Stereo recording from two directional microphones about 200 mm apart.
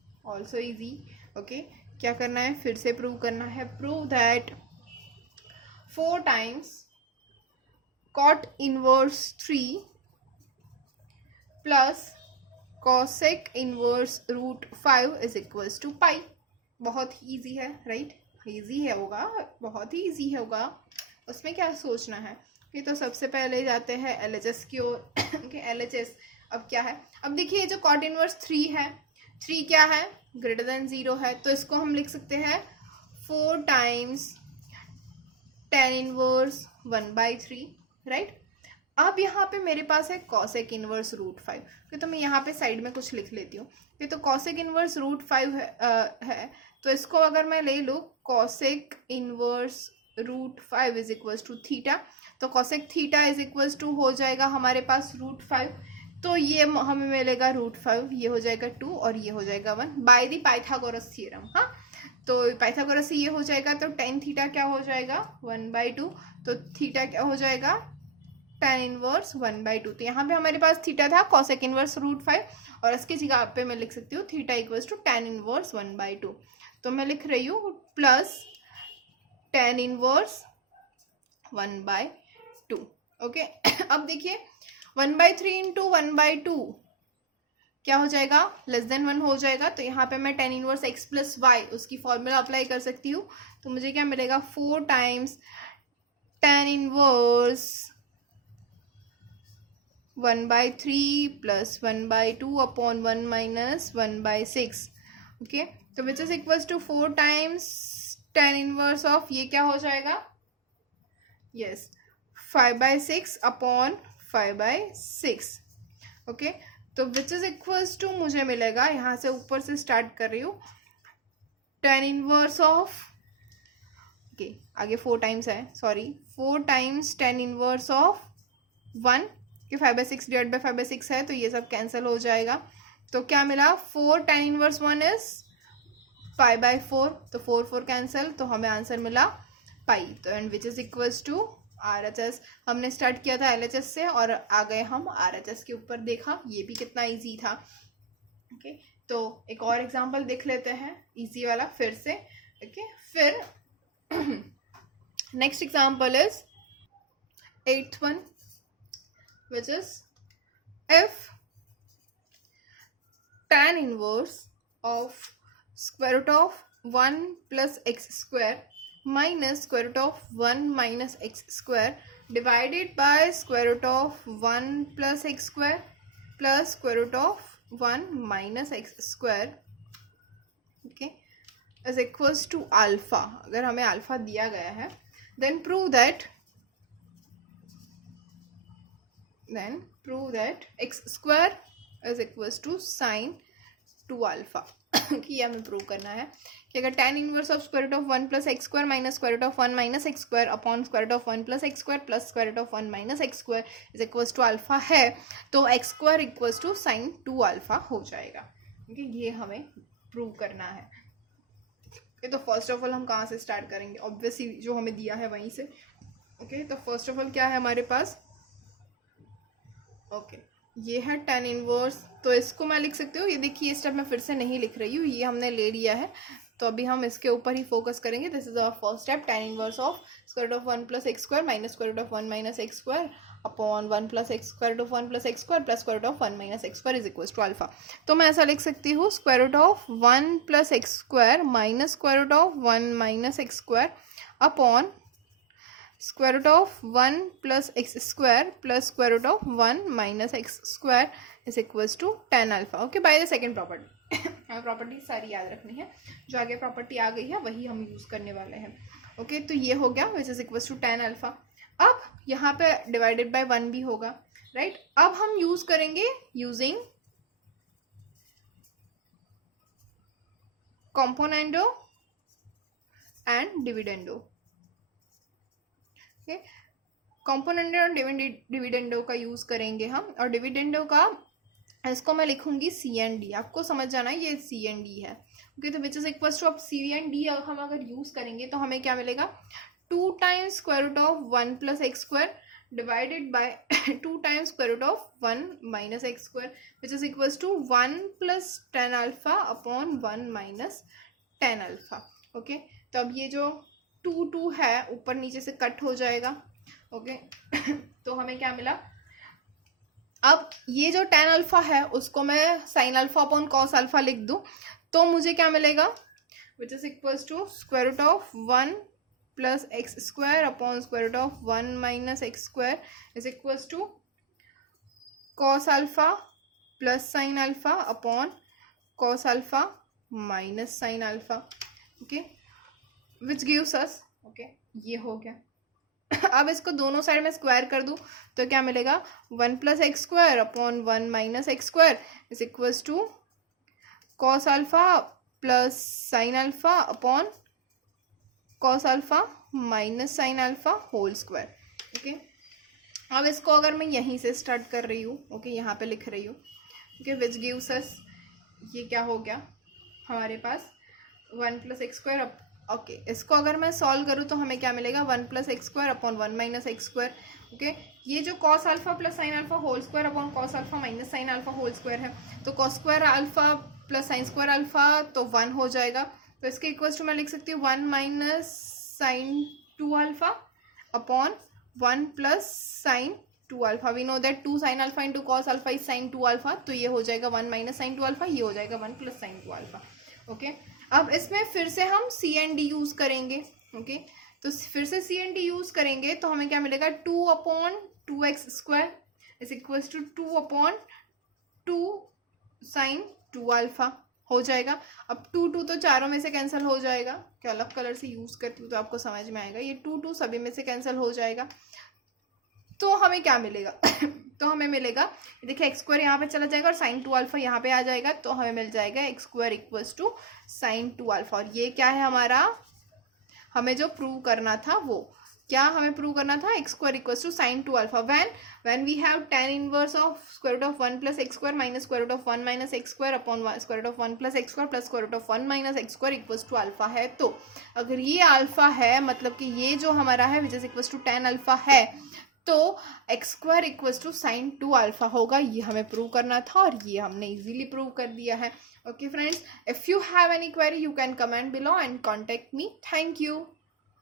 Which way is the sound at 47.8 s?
55° right (ahead or behind).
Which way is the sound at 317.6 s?
50° right (ahead or behind).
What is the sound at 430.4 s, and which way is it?
A woman's voice, 55° right (ahead or behind).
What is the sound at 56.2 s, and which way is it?
A woman's voice, 50° right (ahead or behind).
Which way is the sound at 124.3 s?
55° right (ahead or behind).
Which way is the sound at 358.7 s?
45° right (ahead or behind).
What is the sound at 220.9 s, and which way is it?
A woman's voice, 55° right (ahead or behind).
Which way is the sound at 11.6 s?
35° right (ahead or behind).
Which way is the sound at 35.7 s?
55° right (ahead or behind).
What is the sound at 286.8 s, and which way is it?
A woman's voice, 40° right (ahead or behind).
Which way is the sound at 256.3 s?
35° right (ahead or behind).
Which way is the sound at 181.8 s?
45° right (ahead or behind).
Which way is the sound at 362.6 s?
55° right (ahead or behind).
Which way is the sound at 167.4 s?
55° right (ahead or behind).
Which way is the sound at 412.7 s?
55° right (ahead or behind).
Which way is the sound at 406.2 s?
50° right (ahead or behind).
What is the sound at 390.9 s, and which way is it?
A woman's voice, 45° right (ahead or behind).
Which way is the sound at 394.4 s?
55° right (ahead or behind).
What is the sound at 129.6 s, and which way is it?
A woman's voice, 55° right (ahead or behind).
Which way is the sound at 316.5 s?
35° right (ahead or behind).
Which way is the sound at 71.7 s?
55° right (ahead or behind).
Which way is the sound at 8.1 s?
40° right (ahead or behind).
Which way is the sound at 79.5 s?
55° right (ahead or behind).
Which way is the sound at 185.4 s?
55° right (ahead or behind).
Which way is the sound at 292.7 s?
45° right (ahead or behind).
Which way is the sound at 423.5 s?
55° right (ahead or behind).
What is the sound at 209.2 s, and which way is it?
A woman's voice, 40° right (ahead or behind).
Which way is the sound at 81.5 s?
55° right (ahead or behind).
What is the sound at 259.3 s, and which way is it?
Speech, 55° right (ahead or behind).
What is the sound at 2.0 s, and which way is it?
A woman's voice, 55° right (ahead or behind).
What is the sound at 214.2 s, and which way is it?
Speech, 55° right (ahead or behind).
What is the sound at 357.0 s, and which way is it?
A woman's voice, 55° right (ahead or behind).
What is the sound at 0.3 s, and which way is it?
A woman's voice, 35° right (ahead or behind).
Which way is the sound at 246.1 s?
55° right (ahead or behind).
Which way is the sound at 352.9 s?
55° right (ahead or behind).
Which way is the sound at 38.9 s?
40° right (ahead or behind).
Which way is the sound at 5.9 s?
30° right (ahead or behind).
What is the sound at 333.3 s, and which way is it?
Speech, 55° right (ahead or behind).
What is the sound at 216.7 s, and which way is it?
Speech, 45° right (ahead or behind).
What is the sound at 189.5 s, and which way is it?
Speech, 40° right (ahead or behind).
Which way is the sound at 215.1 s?
55° right (ahead or behind).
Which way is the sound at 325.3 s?
55° right (ahead or behind).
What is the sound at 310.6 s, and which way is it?
Speech, 55° right (ahead or behind).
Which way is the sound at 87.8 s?
55° right (ahead or behind).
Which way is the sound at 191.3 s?
55° right (ahead or behind).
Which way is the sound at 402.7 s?
50° right (ahead or behind).